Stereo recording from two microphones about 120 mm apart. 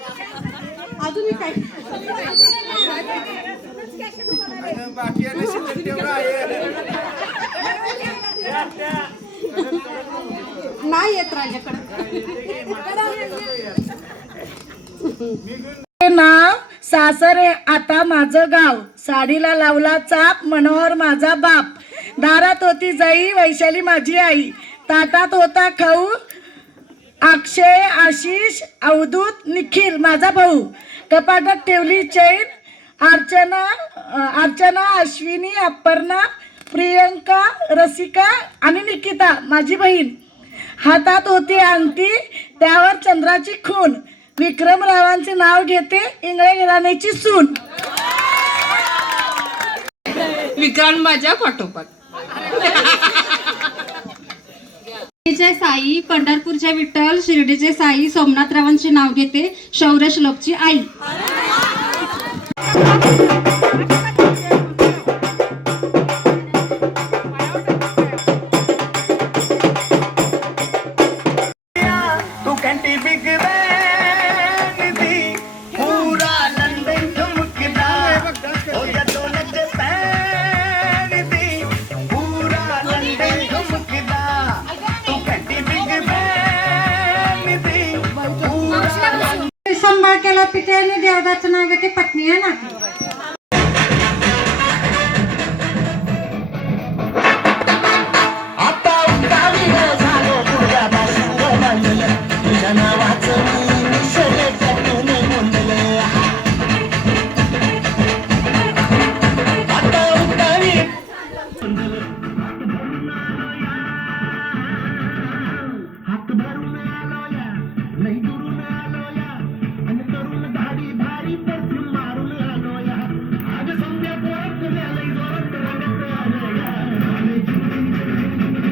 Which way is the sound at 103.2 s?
5° left (ahead or behind).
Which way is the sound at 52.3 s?
5° right (ahead or behind).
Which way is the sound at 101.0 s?
15° right (ahead or behind).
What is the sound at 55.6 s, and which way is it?
A woman's voice, 5° left (ahead or behind).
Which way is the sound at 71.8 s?
15° left (ahead or behind).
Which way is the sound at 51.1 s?
10° left (ahead or behind).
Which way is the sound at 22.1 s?
5° left (ahead or behind).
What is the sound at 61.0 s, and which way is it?
Crowd, 25° left (ahead or behind).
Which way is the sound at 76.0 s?
5° left (ahead or behind).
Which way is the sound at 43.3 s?
25° left (ahead or behind).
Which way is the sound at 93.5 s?
15° right (ahead or behind).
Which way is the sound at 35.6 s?
5° left (ahead or behind).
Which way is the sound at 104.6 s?
15° right (ahead or behind).